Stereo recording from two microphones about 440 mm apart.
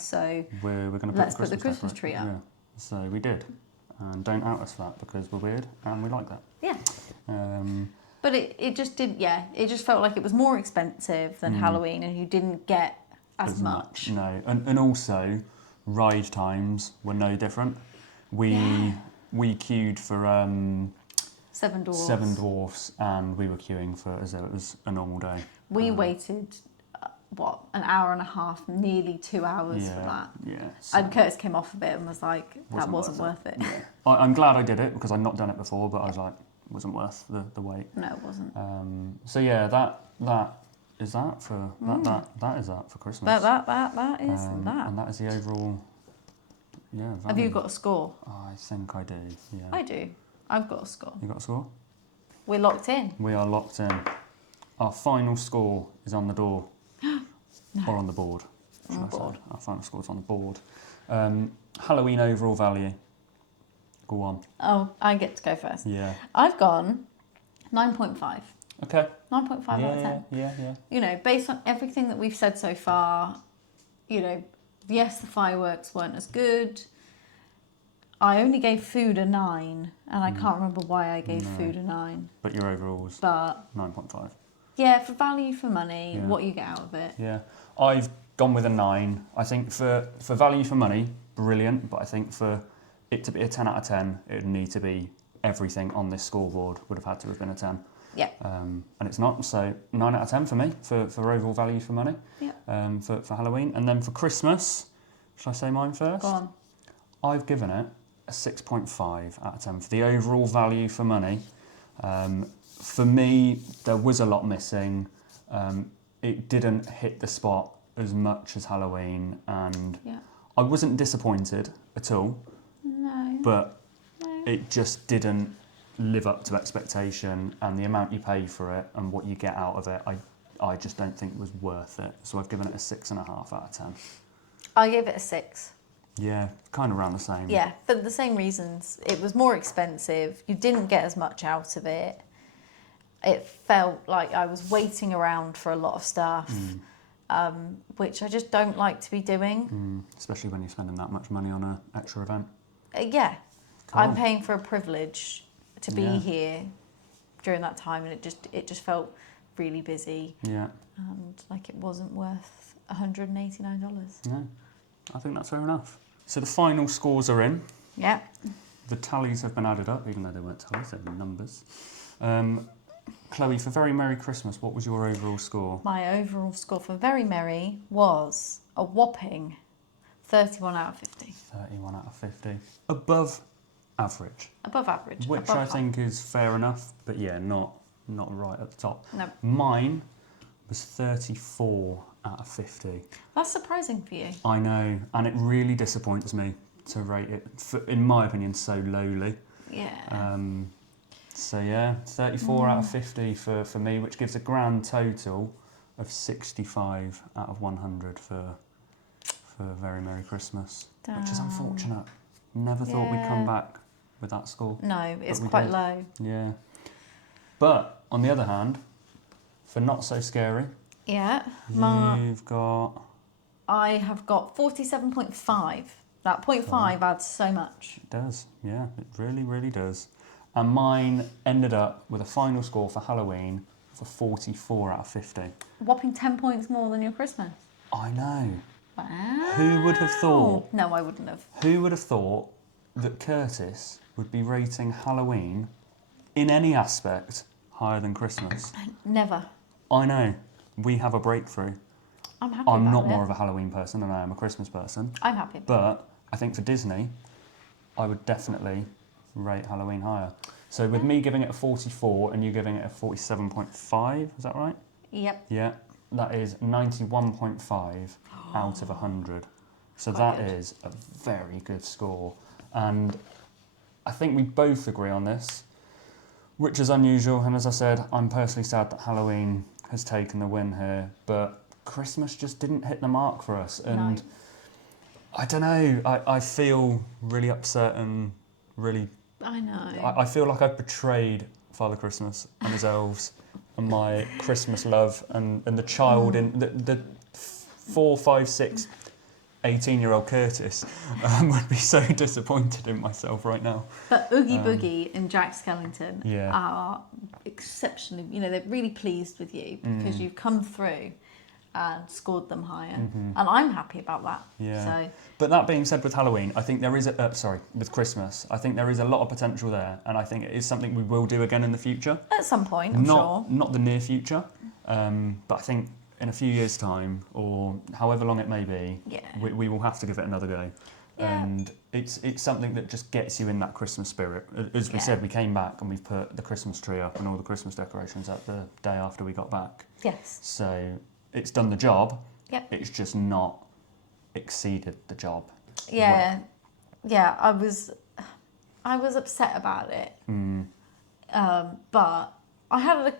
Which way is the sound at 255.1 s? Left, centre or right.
Left.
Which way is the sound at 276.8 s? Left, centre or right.
Right.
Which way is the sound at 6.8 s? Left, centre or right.
Right.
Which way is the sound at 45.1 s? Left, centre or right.
Right.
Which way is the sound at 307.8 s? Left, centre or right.
Centre.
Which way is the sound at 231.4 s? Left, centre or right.
Right.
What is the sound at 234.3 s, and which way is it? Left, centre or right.
Speech, right.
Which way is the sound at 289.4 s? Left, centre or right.
Left.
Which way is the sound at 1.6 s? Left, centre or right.
Left.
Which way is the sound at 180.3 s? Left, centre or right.
Left.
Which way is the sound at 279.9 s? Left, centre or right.
Right.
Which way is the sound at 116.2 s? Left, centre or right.
Right.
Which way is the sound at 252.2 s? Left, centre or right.
Left.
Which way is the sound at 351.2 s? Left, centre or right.
Left.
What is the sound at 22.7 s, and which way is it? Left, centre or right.
Speech, right.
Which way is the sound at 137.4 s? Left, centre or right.
Left.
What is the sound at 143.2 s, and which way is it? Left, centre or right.
A woman's voice, left.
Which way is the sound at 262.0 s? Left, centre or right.
Right.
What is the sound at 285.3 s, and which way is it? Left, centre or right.
Speech, right.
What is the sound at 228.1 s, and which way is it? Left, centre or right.
Speech, right.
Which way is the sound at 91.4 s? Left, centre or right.
Right.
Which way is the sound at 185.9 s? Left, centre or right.
Right.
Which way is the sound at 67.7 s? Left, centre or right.
Left.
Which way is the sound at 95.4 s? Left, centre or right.
Right.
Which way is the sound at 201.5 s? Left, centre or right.
Right.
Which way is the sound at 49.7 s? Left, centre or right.
Left.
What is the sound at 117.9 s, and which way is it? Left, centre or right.
Speech, right.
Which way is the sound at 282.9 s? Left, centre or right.
Right.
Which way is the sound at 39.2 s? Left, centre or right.
Right.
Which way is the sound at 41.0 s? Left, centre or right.
Right.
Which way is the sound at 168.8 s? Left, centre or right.
Right.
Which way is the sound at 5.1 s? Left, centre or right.
Right.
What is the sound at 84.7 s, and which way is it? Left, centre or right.
A woman's voice, left.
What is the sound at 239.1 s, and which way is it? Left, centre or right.
Speech, left.